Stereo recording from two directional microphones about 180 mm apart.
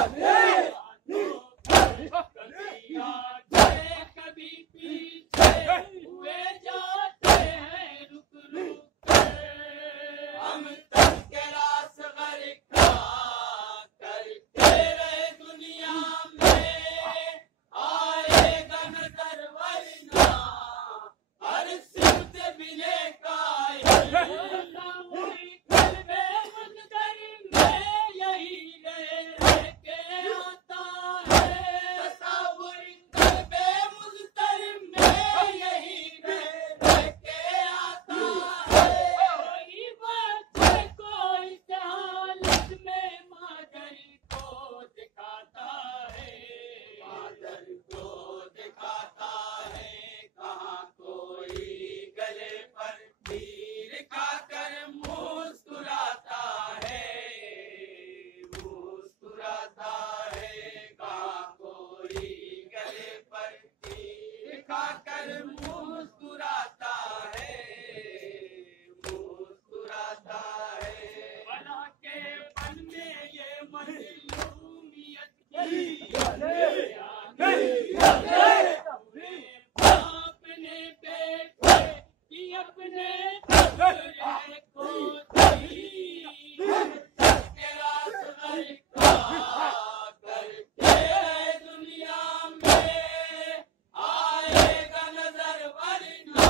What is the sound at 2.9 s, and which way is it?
Male singing, 25° left (ahead or behind).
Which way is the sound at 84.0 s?
30° left (ahead or behind).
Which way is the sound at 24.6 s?
30° left (ahead or behind).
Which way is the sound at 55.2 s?
5° right (ahead or behind).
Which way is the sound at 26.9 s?
30° left (ahead or behind).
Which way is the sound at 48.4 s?
25° left (ahead or behind).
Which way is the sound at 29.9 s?
30° left (ahead or behind).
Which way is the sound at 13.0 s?
25° left (ahead or behind).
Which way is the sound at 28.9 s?
30° left (ahead or behind).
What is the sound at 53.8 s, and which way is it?
Chant, centre (ahead or behind).